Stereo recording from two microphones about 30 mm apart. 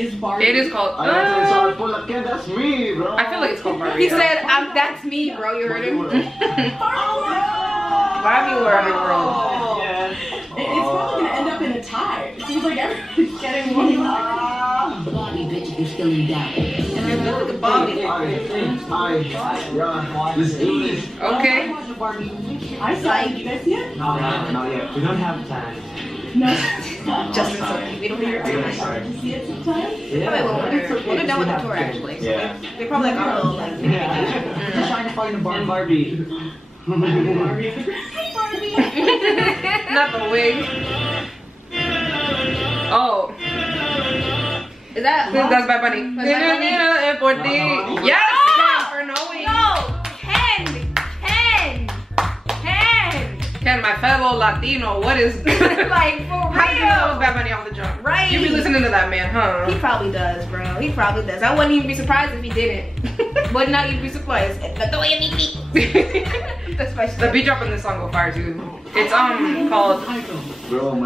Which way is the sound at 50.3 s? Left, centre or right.
Centre.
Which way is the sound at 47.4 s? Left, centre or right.
Centre.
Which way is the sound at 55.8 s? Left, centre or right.
Centre.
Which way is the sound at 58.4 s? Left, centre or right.
Centre.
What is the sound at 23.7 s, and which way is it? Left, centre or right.
A man's voice, centre.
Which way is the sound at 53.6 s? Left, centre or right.
Centre.